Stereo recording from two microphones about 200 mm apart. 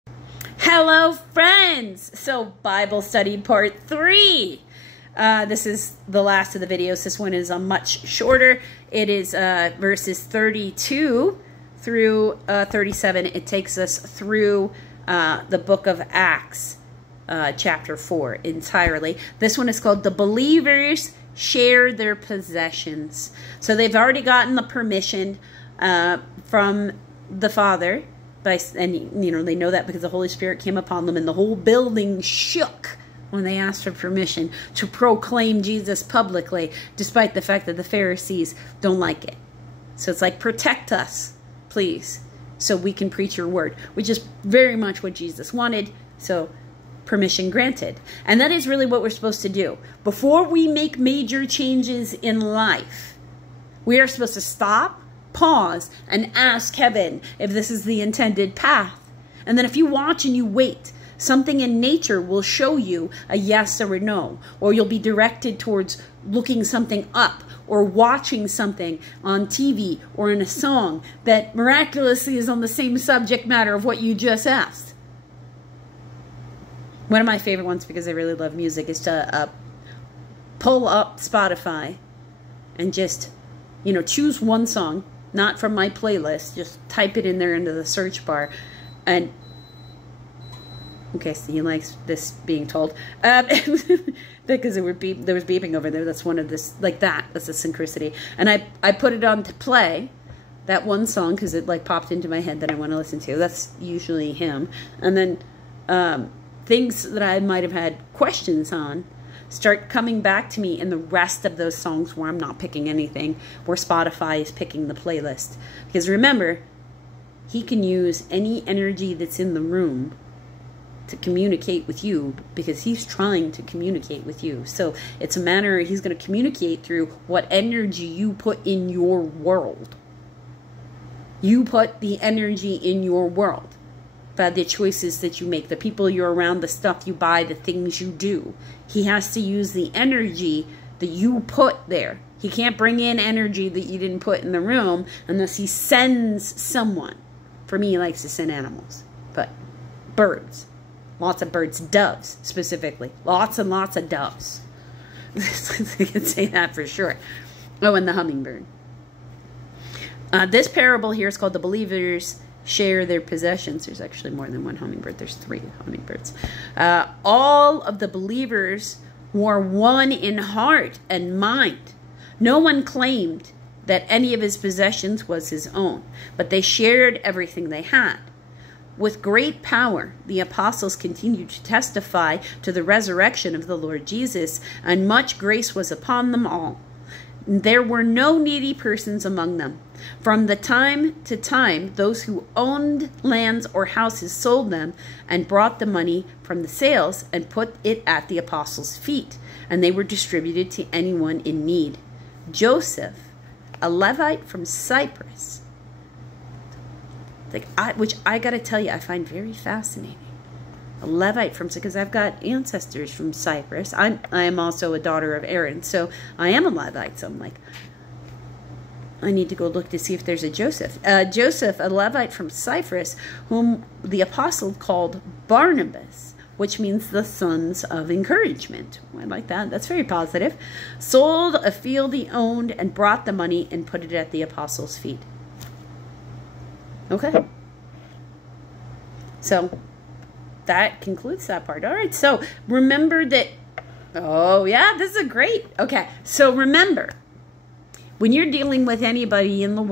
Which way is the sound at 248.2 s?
15° right (ahead or behind).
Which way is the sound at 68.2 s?
20° right (ahead or behind).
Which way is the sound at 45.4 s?
15° right (ahead or behind).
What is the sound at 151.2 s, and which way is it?
A woman's voice, 15° right (ahead or behind).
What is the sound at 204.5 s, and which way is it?
A woman's voice, 15° right (ahead or behind).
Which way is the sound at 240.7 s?
15° right (ahead or behind).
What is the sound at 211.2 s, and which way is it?
A woman's voice, 10° right (ahead or behind).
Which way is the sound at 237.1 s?
15° right (ahead or behind).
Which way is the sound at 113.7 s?
15° right (ahead or behind).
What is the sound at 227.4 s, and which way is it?
Speech, 15° right (ahead or behind).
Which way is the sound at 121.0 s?
15° right (ahead or behind).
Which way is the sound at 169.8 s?
15° right (ahead or behind).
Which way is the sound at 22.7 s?
15° right (ahead or behind).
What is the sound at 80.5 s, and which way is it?
A woman's voice, 15° right (ahead or behind).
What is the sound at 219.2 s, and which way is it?
A woman's voice, 15° right (ahead or behind).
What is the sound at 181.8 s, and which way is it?
A woman's voice, 15° right (ahead or behind).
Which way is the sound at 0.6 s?
15° right (ahead or behind).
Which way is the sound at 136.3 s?
15° right (ahead or behind).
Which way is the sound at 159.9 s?
15° right (ahead or behind).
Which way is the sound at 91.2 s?
15° right (ahead or behind).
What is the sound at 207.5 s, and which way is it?
A woman's voice, 15° right (ahead or behind).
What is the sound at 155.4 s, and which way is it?
A woman's voice, 15° right (ahead or behind).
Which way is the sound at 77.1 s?
15° right (ahead or behind).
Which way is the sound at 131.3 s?
15° right (ahead or behind).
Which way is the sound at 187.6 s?
10° right (ahead or behind).